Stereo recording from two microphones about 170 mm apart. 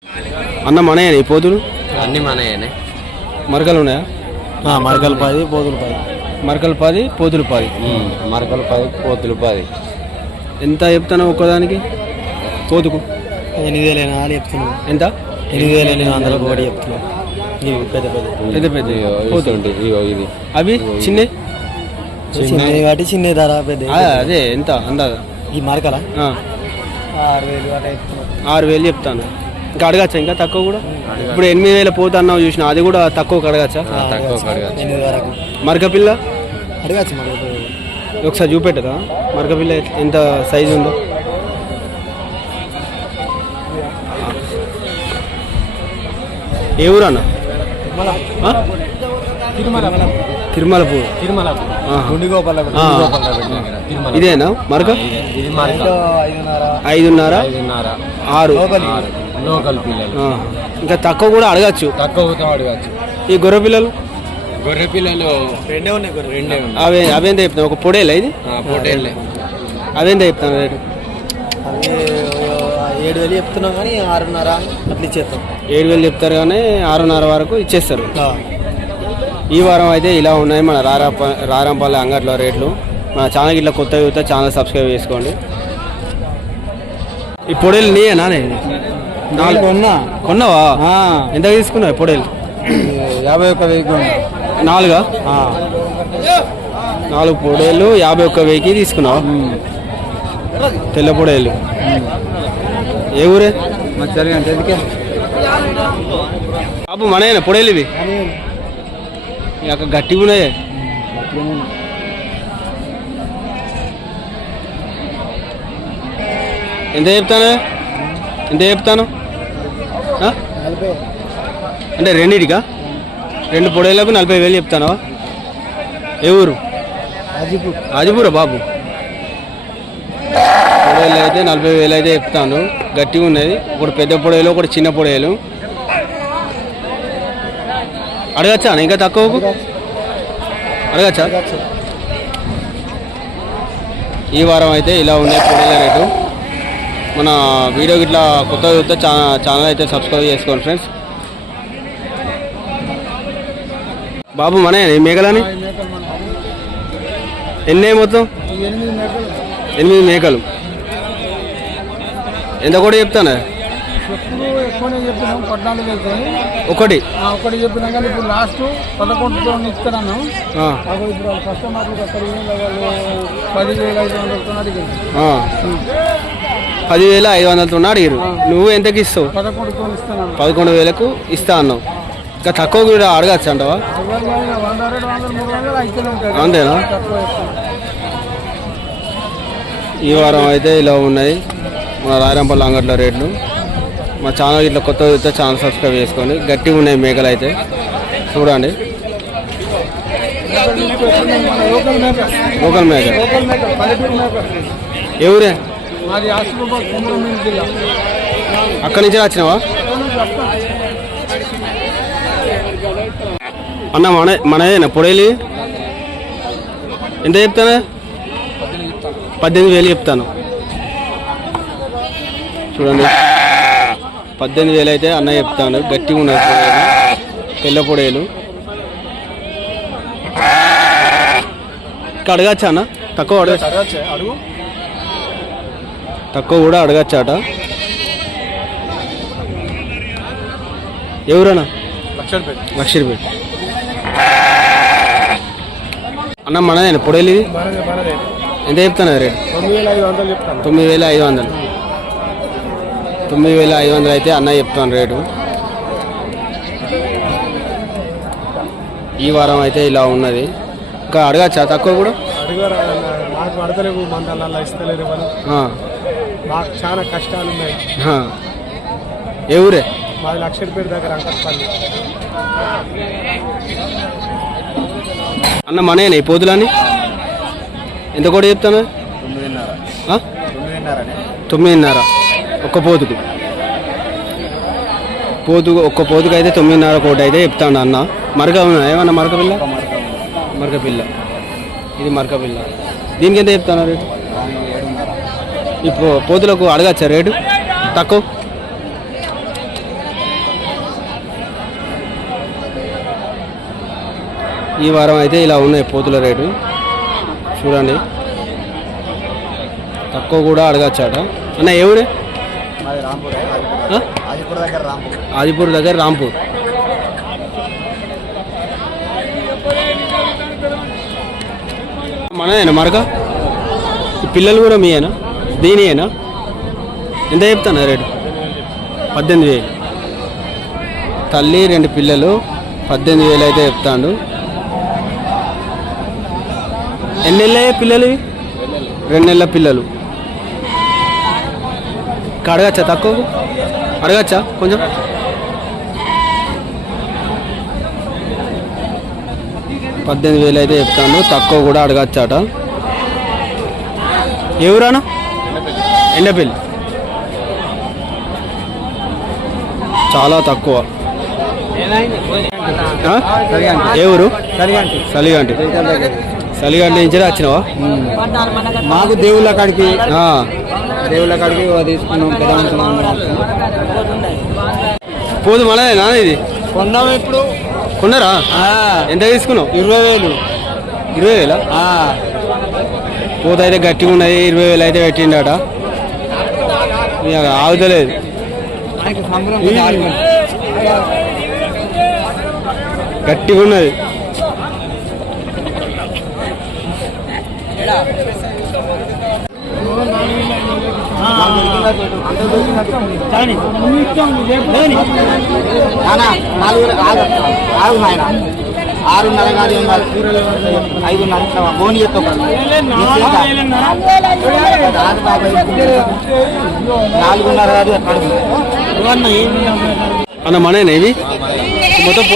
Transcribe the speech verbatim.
అన్న మనయేనా ఈ పోతులు? అన్ని మనయేనే. మరకలు ఉన్నాయా? మరకలు పది పోతులు పది. మరకలు పది పోతులు పది. మరకలు పది పోతులు పది. ఎంత చెప్తాను ఒక్కదానికి పోతుకు? ఎనిమిది వేల ఎనిమిది వందలు చెప్తున్నావు. ఎంత? ఎనిమిది వేల ఎనిమిది వందలకు ఒకటి చెప్తున్నావు. ఇవి పెద్ద పెద్ద పెద్ద పెద్ద పోతుంటాయి. ఇది అవి చిన్న చిన్నవి వాటి చిన్న ధర పెద్ద. అదే ఎంత అందాజ? ఈ మరకల ఆరు వేలు అట్లా చెప్తున్నావు. ఆరు వేలు చెప్తాను. ఇంకా అడగచ్చా? ఇంకా తక్కువ కూడా? ఇప్పుడు ఎనిమిది వేల పోతా అన్నావు చూసిన, అది కూడా తక్కువ అడగచ్చా? తక్కువ ఎనిమిది వరకు. మరక పిల్ల అడగచ్చు. ఒకసారి చూపెట్టదా మరక పిల్ల ఎంత సైజు ఉందో? ఏ ఊరు అన్న? తిరుమలపూర్. ఇదేనా మరక? ఐదున్నర ఆరు లోకల్ పిల్లలు. ఇంకా తక్కువ కూడా అడగచ్చు. తక్కువ అడగచ్చు. ఈ గొర్రె పిల్లలు? గొర్రె పిల్లలు రెండే ఉన్నాయి. రెండే ఉన్నాయి. అవే అవేంత చెప్తాను? ఒక పొడేలా ఇది? పొడేలే. అవేంత చెప్తాను రేటు? ఏడు వేలు చెప్తున్నాం కానీ ఆరున్నర అట్లా ఇచ్చేస్తాం. ఏడు వేలు చెప్తారు కానీ ఆరున్నర వరకు ఇచ్చేస్తారు. ఈ వారం అయితే ఇలా ఉన్నాయి మన రారాప రారంపల్లి అంగట్లో రేట్లు. మన ఛానల్ ఇట్లా కొత్త యూతే ఛానల్ సబ్స్క్రైబ్ చేసుకోండి. ఈ పొడేలు నీయేనా? నాలుగు కొన్నా. కొన్నావా? ఎంత తీసుకున్నావు పొడేలు? యాభై ఒక్క వెయ్యి. నాలుగా? నాలుగు పొడేలు యాభై ఒక్క వెయ్యికి తీసుకున్నావు. తెల్ల పొడేలు. ఏ ఊరే? బాబు మనయేనా పొడేలు ఇవి? అక్కడ గట్టిగా ఉన్నాయే. ఎంత చెప్తాను? ఎంత చెప్తాను? అంటే రెండింటికా? రెండు పొడేలకు నలభై వేలు చెప్తాను. ఏ ఊరు? ఆదిపూరా బాబు? పొడేలు అయితే నలభై వేలు అయితే చెప్తాను. గట్టిగా ఉన్నది. ఒకటి పెద్ద పొడేలు, ఒకటి చిన్న పొడేలు. అడగచ్చా? ఇంకా తక్కువకు అడగచ్చా? ఈ వారం అయితే ఇలా ఉన్నాయి పొడేల రేటు. మన వీడియోకి ఇట్లా కొత్త చూస్తే ఛానల్ అయితే సబ్స్క్రైబ్ చేసుకోండి ఫ్రెండ్స్. బాబు మన మేకలని ఎన్ని మొత్తం? ఎనిమిది మేకలు. ఎంత కూడా చెప్తాను? ఒకటి ఒకటి చెప్పినా కానీ ఇప్పుడు లాస్ట్ పదకొండుతో ఇస్తున్నాను. ఇప్పుడు కస్టమర్లు పదివేల ఐదు వందలతో అడిగారు. పదివేల ఐదు వందలతో అడిగారు. నువ్వు ఎంతకి ఇస్తావు? పదకొండుతో ఇస్తున్నాను. పదకొండు వేలకు ఇస్తా అన్నావు. ఇంకా తక్కువ కూడా అడగచ్చు అంటావా? అంతేనా? ఈ వారం అయితే ఇలా ఉన్నాయి మన రాయరంపల్లి అంగట్ల రేట్లు. మా ఛానల్ ఇట్లా కొత్త వస్తే ఛానల్ సబ్స్క్రైబ్ చేసుకోండి. గట్టిగా ఉన్నాయి మేకలు అయితే చూడండి. లోకల్ మేక. ఎవరే? అక్కడి నుంచి వచ్చినావా అన్న? మన మనదేనా పొడేలి? ఎంత చెప్తానా? పద్దెనిమిది వేలు చెప్తాను. చూడండి పద్దెనిమిది వేలు అయితే అన్న చెప్తాను. గట్టిగా ఉన్నాయి తెల్ల పొడేలు. అడగచ్చా అన్న? తక్కువ అడగచ్చు అడుగు తక్కువ కూడా అడగచ్చాట. ఎవరన్నా? లక్షపేట. లక్షపేట అన్న మనదేనా పొడేలు? ఎంత చెప్తాను రేట్? తొమ్మిది వేల ఐదు వందలు తొమ్మిది వేల ఐదు వందలు అయితే అన్న చెప్తాను రేటు. ఈ వారం అయితే ఇలా ఉన్నది. ఇంకా అడగచ్చా తక్కువ కూడా? చాలా కష్టాలు ఉన్నాయి. ఏ ఊరే? మాది లక్షపేట దగ్గర అంకట్పల్లి. అన్న మనేనా ఈ పోతులని? ఎంత కూడా చెప్తాను? తొమ్మిదిన్నర ఒక్క పోతుకు. పోతు ఒక్క పోతుకు అయితే తొమ్మిదిన్నర కోటి అయితే చెప్తాను అన్న. మరక ఏమన్నా? మరక పిల్ల. మరక పిల్ల ఇది మరక పిల్ల. దీనికి ఎంత చెప్తాను రేటు? ఇప్పుడు పోతులకు అడగచ్చా రేటు తక్కువ? ఈ వారం అయితే ఇలా ఉన్నాయి పోతుల రేటు చూడండి. తక్కువ కూడా అడగచ్చాట అన్న. ఏ ఊరే? ఆదిపూర్ దగ్గర రాంపూర్. మనదేనా మరక? పిల్లలు కూడా మీయేనా? దీనియేనా? ఎంత చెప్తాను రేటు? పద్దెనిమిది వేలు. తల్లి రెండు పిల్లలు పద్దెనిమిది వేలు అయితే చెప్తాడు. ఎన్ని నెలలే పిల్లలు? రెండు నెలల పిల్లలు. అడగచ్చా తక్కువ? అడగచ్చా కొంచెం? పద్దెనిమిది వేలు అయితే చెప్తాను. తక్కువ కూడా అడగచ్చాట. ఎవరానా? ఎండపల్లి. చాలా తక్కువ. ఏ ఊరు? సలిగంటి. సలిగంటి నుంచి వచ్చినావా? మాకు దేవుళ్ళ కాడికి దేవుళ్ళ కాడికి తీసుకున్నాం. పోదు మనదేనా ఇది? కొన్నాము ఇప్పుడు. కొన్నారా? ఎంత తీసుకున్నావు? ఇరవై వేలు. ఇరవై వేలా? పోత అయితే గట్టిగా ఉన్నది. ఇరవై వేలు అయితే పెట్టిండట. ఆగుతలేదు. గట్టిగా ఉన్నది. ఆరున్నర కాదు ఐదున్నర బోని నాలుగున్నర కాదు అన్న. మనేనా ఇవి మొత్తం?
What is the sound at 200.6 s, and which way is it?
Chatter, 60° left (ahead or behind).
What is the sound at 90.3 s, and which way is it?
Speech, 5° right (ahead or behind).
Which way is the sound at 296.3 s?
Centre (ahead or behind).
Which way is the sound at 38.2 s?
Centre (ahead or behind).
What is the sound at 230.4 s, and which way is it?
Sheep, 10° left (ahead or behind).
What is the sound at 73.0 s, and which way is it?
Speech, 50° left (ahead or behind).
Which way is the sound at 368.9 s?
35° right (ahead or behind).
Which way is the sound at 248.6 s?
Centre (ahead or behind).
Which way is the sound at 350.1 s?
5° left (ahead or behind).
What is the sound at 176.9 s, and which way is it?
A man's voice, 5° left (ahead or behind).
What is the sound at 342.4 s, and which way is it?
Speech, 5° left (ahead or behind).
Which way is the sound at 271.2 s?
70° left (ahead or behind).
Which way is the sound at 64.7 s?
70° left (ahead or behind).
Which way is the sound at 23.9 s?
Centre (ahead or behind).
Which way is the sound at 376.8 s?
35° left (ahead or behind).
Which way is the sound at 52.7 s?
Centre (ahead or behind).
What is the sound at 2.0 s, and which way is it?
Speech, 35° left (ahead or behind).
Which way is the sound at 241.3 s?
5° right (ahead or behind).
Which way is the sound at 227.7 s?
Centre (ahead or behind).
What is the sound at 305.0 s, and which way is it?
A man's voice, centre (ahead or behind).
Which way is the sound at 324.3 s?
Centre (ahead or behind).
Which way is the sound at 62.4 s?
40° left (ahead or behind).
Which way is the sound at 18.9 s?
35° right (ahead or behind).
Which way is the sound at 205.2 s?
Centre (ahead or behind).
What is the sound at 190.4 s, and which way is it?
Speech, centre (ahead or behind).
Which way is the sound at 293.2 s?
Centre (ahead or behind).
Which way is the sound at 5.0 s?
35° left (ahead or behind).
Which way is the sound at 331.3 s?
Centre (ahead or behind).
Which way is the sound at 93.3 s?
30° right (ahead or behind).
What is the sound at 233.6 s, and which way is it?
Speech, 10° left (ahead or behind).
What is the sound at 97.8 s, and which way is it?
Speech, 5° right (ahead or behind).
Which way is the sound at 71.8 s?
50° left (ahead or behind).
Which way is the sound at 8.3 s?
25° right (ahead or behind).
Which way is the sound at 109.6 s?
5° right (ahead or behind).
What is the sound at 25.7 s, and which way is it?
Speech, 45° left (ahead or behind).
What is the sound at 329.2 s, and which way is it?
Speech, 5° right (ahead or behind).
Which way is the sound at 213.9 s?
Centre (ahead or behind).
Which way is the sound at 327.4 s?
Centre (ahead or behind).